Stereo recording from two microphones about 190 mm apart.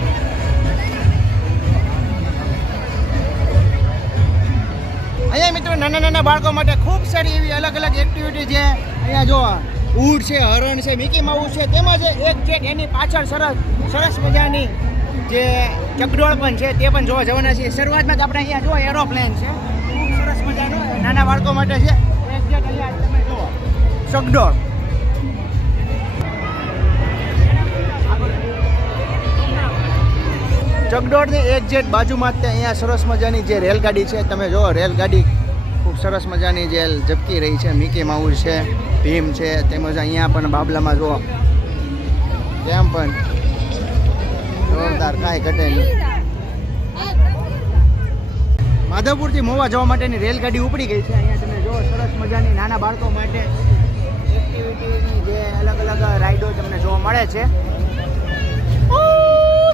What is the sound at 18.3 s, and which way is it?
Speech, 5° right (ahead or behind).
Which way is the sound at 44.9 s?
15° left (ahead or behind).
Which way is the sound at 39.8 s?
5° left (ahead or behind).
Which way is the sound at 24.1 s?
10° right (ahead or behind).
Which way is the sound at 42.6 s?
25° left (ahead or behind).